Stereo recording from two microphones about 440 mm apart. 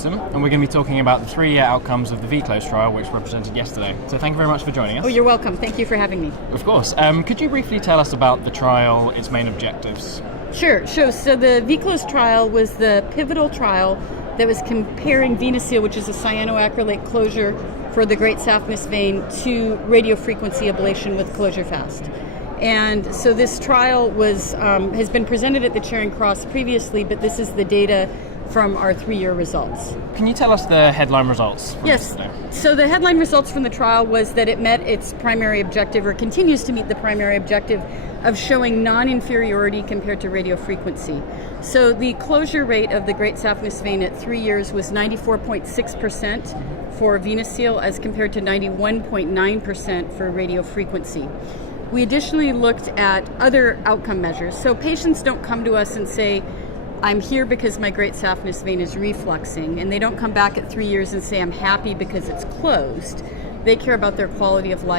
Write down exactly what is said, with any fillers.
And we're going to be talking about the three-year outcomes of the V CLOSE trial, which were presented yesterday. So thank you very much for joining us. Oh, you're welcome. Thank you for having me. Of course. Um, could you briefly tell us about the trial, its main objectives? Sure. Sure. So the V CLOSE trial was the pivotal trial that was comparing VenaSeal, which is a cyanoacrylate closure for the great saphenous vein, to radiofrequency ablation with ClosureFast. And so this trial was um, has been presented at the Charing Cross previously, but this is the data from our three-year results. Can you tell us the headline results? Yes. So the headline results from the trial was that it met its primary objective, or continues to meet the primary objective, of showing non-inferiority compared to radiofrequency. So the closure rate of the great saphenous vein at three years was ninety-four point six percent for VenaSeal as compared to ninety-one point nine percent for radiofrequency. We additionally looked at other outcome measures. So patients don't come to us and say, I'm here because my great saphenous vein is refluxing, and they don't come back at three years and say, I'm happy because it's closed. They care about their quality of life.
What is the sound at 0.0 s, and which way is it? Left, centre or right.
Speech, right.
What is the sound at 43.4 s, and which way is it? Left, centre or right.
Speech, left.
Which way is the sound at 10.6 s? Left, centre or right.
Left.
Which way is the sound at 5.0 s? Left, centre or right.
Centre.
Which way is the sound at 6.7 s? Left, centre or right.
Right.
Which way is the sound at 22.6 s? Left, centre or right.
Left.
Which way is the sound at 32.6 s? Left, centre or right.
Left.